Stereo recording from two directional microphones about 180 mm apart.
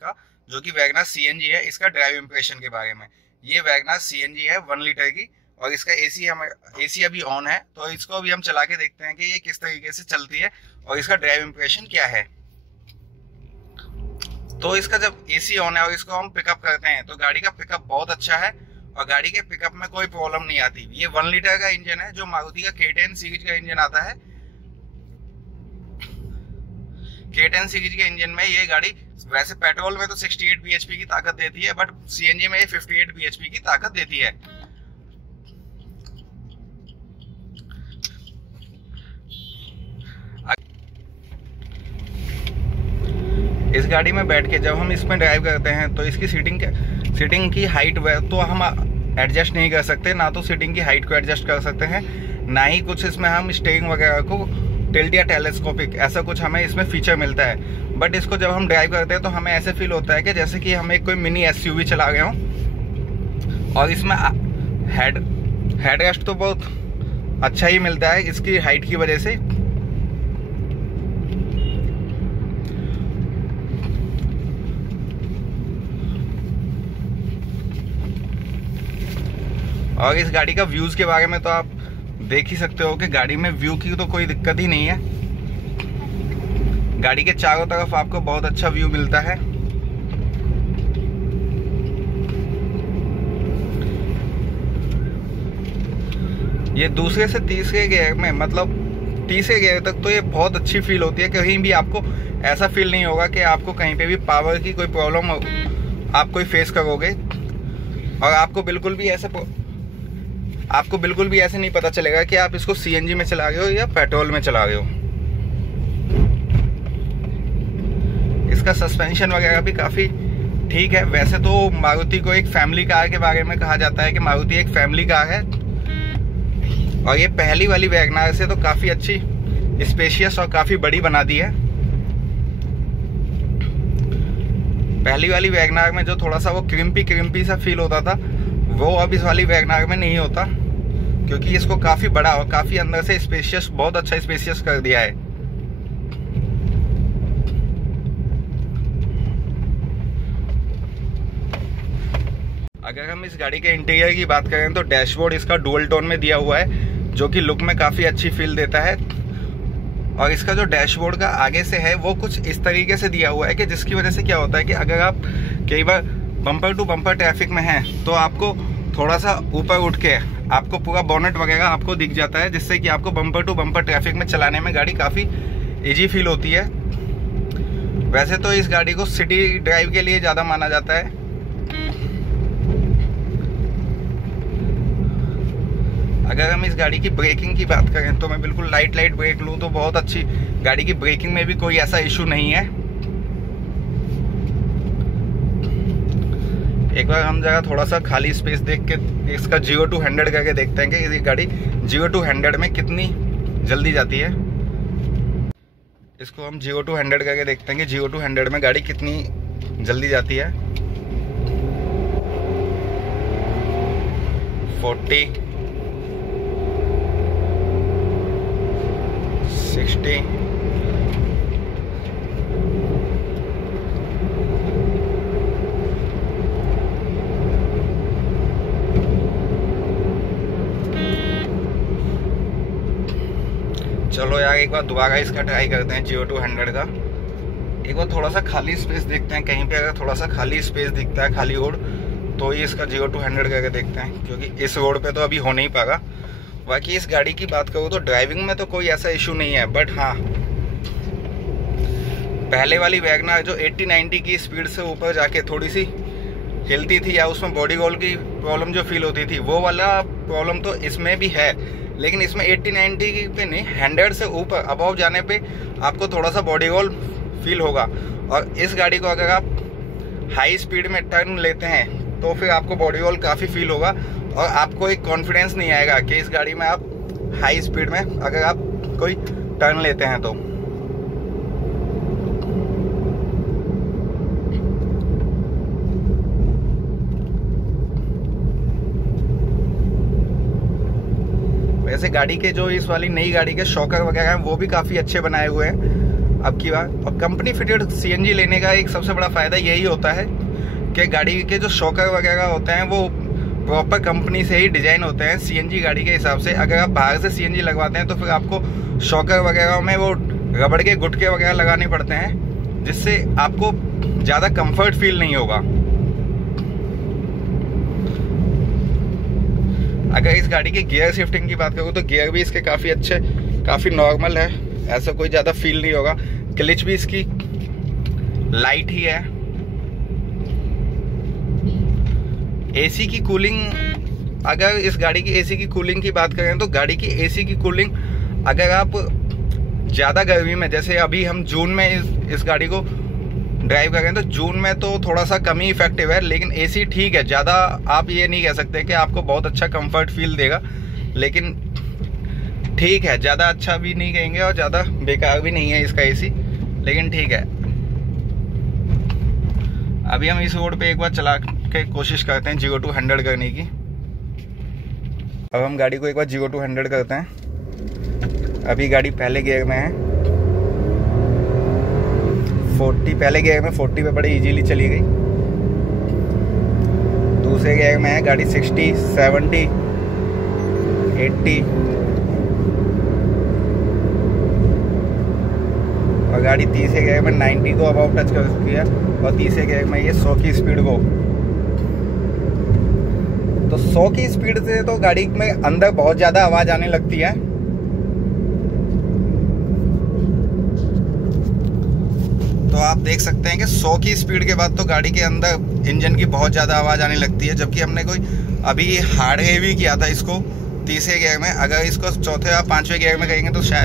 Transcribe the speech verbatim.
का, जो कि वैगनर सीएनजी है। इसका ड्राइव इंप्रेशन के बारे में, ये वैगनर सीएनजी है वन लीटर की, और इसका एसी हम एसी अभी ऑन है, तो इसको अभी हम चला के देखते हैं कि ये किस तरीके से चलती है और इसका ड्राइव इंप्रेशन क्या है। तो इसका जब एसी ऑन है और इसको हम पिकअप करते हैं तो गाड़ी का पिकअप बहुत अच्छा है और गाड़ी के पिकअप में कोई प्रॉब्लम नहीं आती। ये वन लीटर का इंजन है, जो मारुति का के टेन सीरीज का इंजन आता है। के टेन सीरीज के इंजन में ये गाड़ी वैसे पेट्रोल में तो अड़सठ बीएचपी की ताकत देती है, बट सीएनजी में ये अट्ठावन बीएचपी की ताकत देती है। इस गाड़ी में बैठ के जब हम इसमें ड्राइव करते हैं तो इसकी सीटिंग सीटिंग की हाइट तो हम एडजस्ट नहीं कर सकते, ना तो सीटिंग की हाइट को एडजस्ट कर सकते हैं, ना ही कुछ इसमें हम स्टीयरिंग वगैरह को टिल्ट या टेलीस्कोपिक ऐसा कुछ हमें इसमें फीचर मिलता है। बट इसको जब हम ड्राइव करते हैं तो हमें ऐसे फील होता है कि जैसे कि हम एक कोई मिनी एसयूवी चला गए हों। और इसमें हेड हेड रेस्ट तो बहुत अच्छा ही मिलता है इसकी हाइट की वजह से। और इस गाड़ी का व्यूज के बारे में तो आप देख ही सकते हो कि गाड़ी में व्यू की तो कोई दिक्कत ही नहीं है। गाड़ी के चारों तरफ आपको बहुत अच्छा व्यू मिलता है। ये दूसरे से तीसरे गियर में, मतलब तीसरे गियर तक तो ये बहुत अच्छी फील होती है। कहीं भी आपको ऐसा फील नहीं होगा कि आपको कहीं पे भी पावर की कोई प्रॉब्लम आप कोई फेस करोगे, और आपको बिल्कुल भी ऐसा आपको बिल्कुल भी ऐसे नहीं पता चलेगा कि आप इसको सीएनजी में चला रहे हो या पेट्रोल में चला रहे हो। इसका सस्पेंशन वगैरह भी काफ़ी ठीक है। वैसे तो मारुति को एक फैमिली कार के बारे में कहा जाता है कि मारुति एक फैमिली कार है, और ये पहली वाली वैगनर से तो काफ़ी अच्छी स्पेशियस और काफ़ी बड़ी बना दी है। पहली वाली वैगनर में जो थोड़ा सा वो क्रिम्पी क्रिम्पी सा फील होता था, वो अब इस वाली वैगनर में नहीं होता, क्योंकि इसको काफी बड़ा और काफी अंदर से स्पेशियस, बहुत अच्छा स्पेशियस कर दिया है। अगर हम इस गाड़ी के इंटीरियर की बात करें तो डैशबोर्ड इसका डुअल टोन में दिया हुआ है, जो कि लुक में काफी अच्छी फील देता है। और इसका जो डैशबोर्ड का आगे से है वो कुछ इस तरीके से दिया हुआ है कि जिसकी वजह से क्या होता है कि अगर आप कई बार बम्पर टू बम्पर ट्रैफिक में हैं तो आपको थोड़ा सा ऊपर उठ के आपको पूरा बोनेट वगैरह आपको दिख जाता है, जिससे कि आपको बम्पर टू बम्पर ट्रैफिक में चलाने में गाड़ी काफ़ी इजी फील होती है। वैसे तो इस गाड़ी को सिटी ड्राइव के लिए ज़्यादा माना जाता है। अगर हम इस गाड़ी की ब्रेकिंग की बात करें तो मैं बिल्कुल लाइट लाइट ब्रेक लूँ तो बहुत अच्छी, गाड़ी की ब्रेकिंग में भी कोई ऐसा इशू नहीं है। एक बार हम जगह थोड़ा सा खाली स्पेस देख के इसका जीरो टू हंड्रेड करके देखते हैं कि ये गाड़ी जीरो टू हंड्रेड में कितनी जल्दी जाती है। इसको हम जीरो टू हंड्रेड करके देखते हैं कि जीरो टू हंड्रेड में गाड़ी कितनी जल्दी जाती है। Forty sixty. चलो यार एक बार दोबारा इसका ट्राई करते हैं जियो टू हंड्रेड का। एक बार थोड़ा सा खाली स्पेस देखते हैं, कहीं पे अगर थोड़ा सा खाली स्पेस दिखता है, खाली रोड, तो ये इसका जियो टू हंड्रेड करके देखते हैं, क्योंकि इस रोड पे तो अभी हो नहीं पाएगा। बाकी इस गाड़ी की बात करूँ तो ड्राइविंग में तो कोई ऐसा इशू नहीं है, बट हाँ पहले वाली वैगनर जो अस्सी नब्बे की स्पीड से ऊपर जाके थोड़ी सी हिलती थी या उसमें बॉडी रोल की प्रॉब्लम जो फील होती थी, वो वाला प्रॉब्लम तो इसमें भी है, लेकिन इसमें अस्सी नब्बे पे नहीं, हंड्रेड से ऊपर अबव जाने पे आपको थोड़ा सा बॉडी रोल फील होगा। और इस गाड़ी को अगर आप हाई स्पीड में टर्न लेते हैं तो फिर आपको बॉडी रोल काफ़ी फील होगा और आपको एक कॉन्फिडेंस नहीं आएगा कि इस गाड़ी में आप हाई स्पीड में अगर आप कोई टर्न लेते हैं तो। वैसे गाड़ी के जो इस वाली नई गाड़ी के शॉकर वगैरह हैं वो भी काफ़ी अच्छे बनाए हुए हैं अब की बार। और कंपनी फिटेड सीएनजी लेने का एक सबसे बड़ा फ़ायदा यही होता है कि गाड़ी के जो शॉकर वगैरह होते हैं वो प्रॉपर कंपनी से ही डिज़ाइन होते हैं सीएनजी गाड़ी के हिसाब से। अगर आप बाहर से सीएनजी लगवाते हैं तो फिर आपको शॉकर वगैरह में वो रबड़ के गुटके वगैरह लगाने पड़ते हैं, जिससे आपको ज़्यादा कंफर्ट फील नहीं होगा। अगर इस गाड़ी की गियर शिफ्टिंग की बात करूँ तो गियर भी इसके काफ़ी अच्छे, काफ़ी नॉर्मल है, ऐसा कोई ज़्यादा फील नहीं होगा। क्लच भी इसकी लाइट ही है। एसी की कूलिंग, अगर इस गाड़ी की एसी की कूलिंग की बात करें तो गाड़ी की एसी की कूलिंग अगर आप ज़्यादा गर्मी में, जैसे अभी हम जून में इस, इस गाड़ी को ड्राइव करें तो जून में तो थोड़ा सा कम ही इफेक्टिव है, लेकिन एसी ठीक है, ज़्यादा आप ये नहीं कह सकते कि आपको बहुत अच्छा कंफर्ट फील देगा, लेकिन ठीक है, ज़्यादा अच्छा भी नहीं कहेंगे और ज़्यादा बेकार भी नहीं है इसका एसी, लेकिन ठीक है। अभी हम इस रोड पे एक बार चला के कोशिश करते हैं जियो टू हंड्रेड करने की। अब हम गाड़ी को एक बार जियो टू हंड्रेड करते हैं। अभी गाड़ी पहले गियर में है, फोर्टी पहले गियर में फोर्टी पे बड़े इजीली चली गई। दूसरे गियर में है गाड़ी सिक्सटी, सेवेंटी, एट्टी और गाड़ी तीसरे गियर में नाइन्टी को अबाउट टच कर चुकी है और तीसरे गियर में ये सौ की स्पीड को। तो सौ की स्पीड से तो गाड़ी में अंदर बहुत ज़्यादा आवाज़ आने लगती है। तो आप देख सकते हैं कि सौ की स्पीड के बाद तो गाड़ी के अंदर इंजन की बहुत ज़्यादा आवाज़ आने लगती है, जबकि हमने कोई अभी हार्ड हेवी किया था इसको तीसरे गियर में। अगर इसको चौथे या पांचवें गियर में करेंगे तो शायद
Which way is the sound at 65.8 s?
15° left (ahead or behind).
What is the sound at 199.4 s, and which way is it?
Speech, 10° left (ahead or behind).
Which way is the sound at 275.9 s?
15° left (ahead or behind).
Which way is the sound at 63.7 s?
15° left (ahead or behind).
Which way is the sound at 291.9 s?
15° left (ahead or behind).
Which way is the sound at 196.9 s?
5° left (ahead or behind).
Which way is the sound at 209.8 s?
15° left (ahead or behind).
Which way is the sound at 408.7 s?
5° left (ahead or behind).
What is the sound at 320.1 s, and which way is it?
Speech, 15° left (ahead or behind).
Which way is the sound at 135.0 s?
15° left (ahead or behind).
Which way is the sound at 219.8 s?
10° left (ahead or behind).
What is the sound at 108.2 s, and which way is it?
Speech, 20° left (ahead or behind).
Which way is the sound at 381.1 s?
Centre (ahead or behind).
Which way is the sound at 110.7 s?
20° left (ahead or behind).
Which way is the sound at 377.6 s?
5° left (ahead or behind).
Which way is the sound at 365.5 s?
Centre (ahead or behind).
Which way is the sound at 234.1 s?
10° left (ahead or behind).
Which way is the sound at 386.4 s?
5° left (ahead or behind).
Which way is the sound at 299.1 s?
10° left (ahead or behind).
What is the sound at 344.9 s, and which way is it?
Speech, 20° left (ahead or behind).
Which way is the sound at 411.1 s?
5° left (ahead or behind).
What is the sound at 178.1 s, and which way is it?
Speech, 15° left (ahead or behind).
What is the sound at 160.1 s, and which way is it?
Speech, 15° left (ahead or behind).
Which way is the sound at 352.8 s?
15° left (ahead or behind).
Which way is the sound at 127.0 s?
20° left (ahead or behind).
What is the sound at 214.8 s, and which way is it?
Speech, 10° left (ahead or behind).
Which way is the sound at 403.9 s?
5° left (ahead or behind).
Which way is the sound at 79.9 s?
15° left (ahead or behind).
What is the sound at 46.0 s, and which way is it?
Speech, 15° left (ahead or behind).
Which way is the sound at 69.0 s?
15° left (ahead or behind).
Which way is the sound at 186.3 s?
15° left (ahead or behind).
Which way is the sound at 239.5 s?
10° left (ahead or behind).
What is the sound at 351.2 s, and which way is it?
Speech, 15° left (ahead or behind).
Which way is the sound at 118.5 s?
15° left (ahead or behind).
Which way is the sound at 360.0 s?
5° left (ahead or behind).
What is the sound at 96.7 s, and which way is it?
Speech, 10° left (ahead or behind).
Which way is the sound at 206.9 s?
10° left (ahead or behind).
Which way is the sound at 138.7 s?
15° left (ahead or behind).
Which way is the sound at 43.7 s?
15° left (ahead or behind).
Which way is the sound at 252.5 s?
15° left (ahead or behind).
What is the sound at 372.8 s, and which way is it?
Speech, 5° right (ahead or behind).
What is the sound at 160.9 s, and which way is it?
Speech, 15° left (ahead or behind).